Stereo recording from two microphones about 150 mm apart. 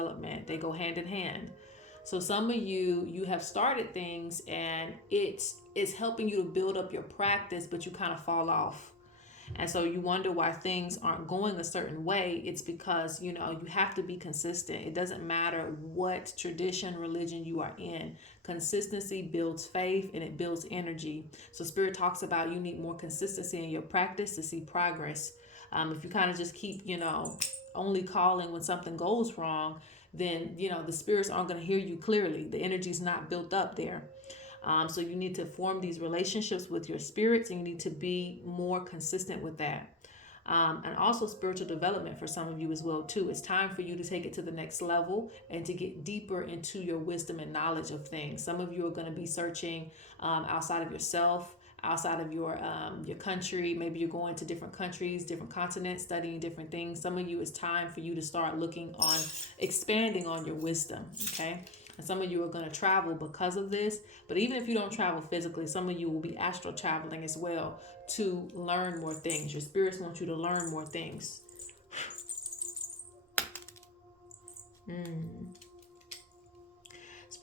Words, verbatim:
development. They go hand in hand. So some of you, you have started things and it's, it's helping you to build up your practice, but you kind of fall off. And so you wonder why things aren't going a certain way. It's because, you know, you have to be consistent. It doesn't matter what tradition, religion you are in. Consistency builds faith and it builds energy. So Spirit talks about you need more consistency in your practice to see progress. Um, if you kind of just keep, you know, only calling when something goes wrong, then, you know, the spirits aren't going to hear you clearly. The energy is not built up there. Um, so you need to form these relationships with your spirits, and you need to be more consistent with that. Um, and also spiritual development for some of you as well, too. It's time for you to take it to the next level and to get deeper into your wisdom and knowledge of things. Some of you are going to be searching um, outside of yourself, outside of your um, your country. Maybe you're going to different countries, different continents, studying different things. Some of you, it's time for you to start looking on expanding on your wisdom, okay? And some of you are going to travel because of this. But even if you don't travel physically, some of you will be astral traveling as well to learn more things. Your spirits want you to learn more things. Mm.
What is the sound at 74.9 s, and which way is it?
Speech, 65° left (ahead or behind).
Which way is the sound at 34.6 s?
55° left (ahead or behind).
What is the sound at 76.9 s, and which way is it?
Music, 55° left (ahead or behind).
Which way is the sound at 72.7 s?
15° right (ahead or behind).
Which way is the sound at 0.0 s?
50° left (ahead or behind).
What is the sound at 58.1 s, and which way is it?
Speech, 50° left (ahead or behind).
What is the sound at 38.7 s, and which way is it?
Speech, 45° left (ahead or behind).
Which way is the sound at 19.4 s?
45° left (ahead or behind).